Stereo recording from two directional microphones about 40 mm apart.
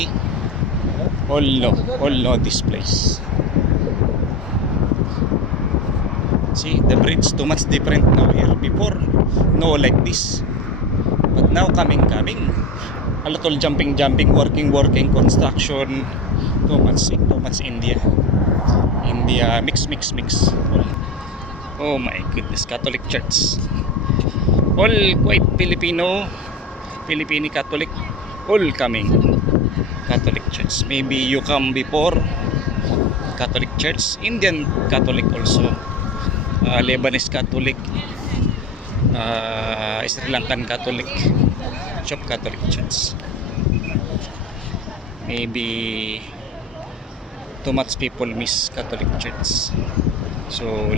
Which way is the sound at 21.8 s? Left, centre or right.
Centre.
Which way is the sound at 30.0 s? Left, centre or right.
Centre.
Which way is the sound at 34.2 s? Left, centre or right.
Centre.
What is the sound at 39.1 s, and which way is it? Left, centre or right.
Speech, centre.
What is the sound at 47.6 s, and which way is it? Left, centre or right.
Speech, centre.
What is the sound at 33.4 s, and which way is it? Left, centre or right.
Speech, right.